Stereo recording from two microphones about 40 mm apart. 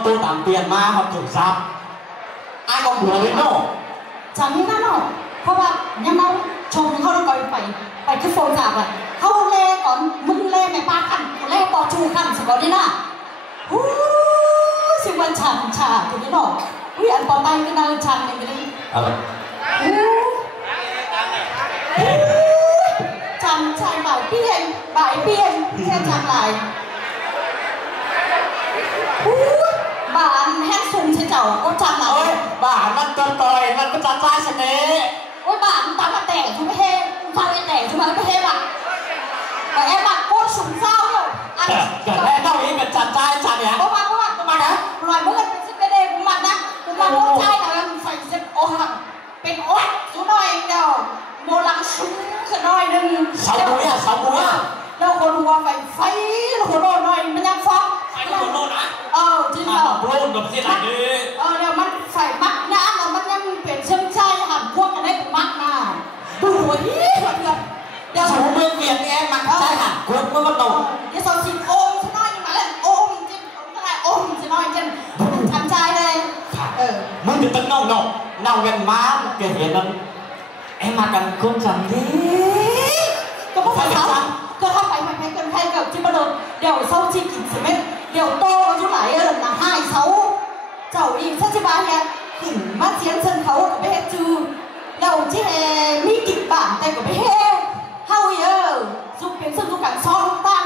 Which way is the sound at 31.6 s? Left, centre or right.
Right.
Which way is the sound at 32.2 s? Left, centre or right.
Centre.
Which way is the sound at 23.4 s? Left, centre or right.
Right.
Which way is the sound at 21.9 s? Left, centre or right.
Right.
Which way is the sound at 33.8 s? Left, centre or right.
Right.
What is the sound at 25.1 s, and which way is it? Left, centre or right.
Children playing, right.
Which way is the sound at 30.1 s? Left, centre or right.
Right.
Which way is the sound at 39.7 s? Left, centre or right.
Right.